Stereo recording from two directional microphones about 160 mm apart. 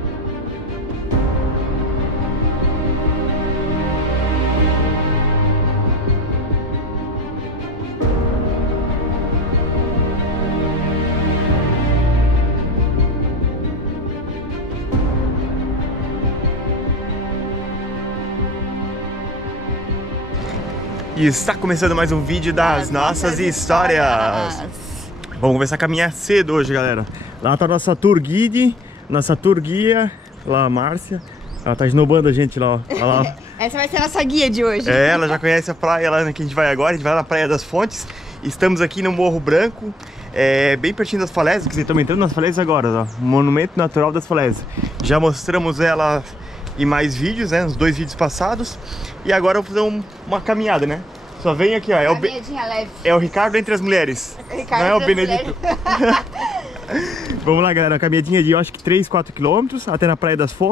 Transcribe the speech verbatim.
E está começando mais um vídeo das nossas, nossas histórias. histórias Vamos começar a caminhar cedo hoje, galera. Lá tá a nossa tour guide, nossa tour guia, lá a Márcia. Ela tá esnobando a gente lá, ó. lá. Essa vai ser a nossa guia de hoje. É, ela já conhece a praia lá que a gente vai agora. A gente vai na Praia das Fontes. Estamos aqui no Morro Branco, é, bem pertinho das falésias, que vocês estão entrando nas falésias agora, ó. Monumento Natural das Falésias. Já mostramos ela em mais vídeos, né? Nos dois vídeos passados. E agora eu vou fazer um, uma caminhada, né? Só vem aqui, ó. É o, Be... é o Ricardo entre as mulheres. Ricardo, não é o Benedito. Vamos lá, galera. Uma caminhadinha de, eu acho que três, quatro quilômetros até na Praia das Fontes.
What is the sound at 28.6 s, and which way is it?
A woman's voice, 20° right (ahead or behind).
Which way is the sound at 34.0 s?
Centre (ahead or behind).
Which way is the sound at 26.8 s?
15° right (ahead or behind).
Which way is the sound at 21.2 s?
Centre (ahead or behind).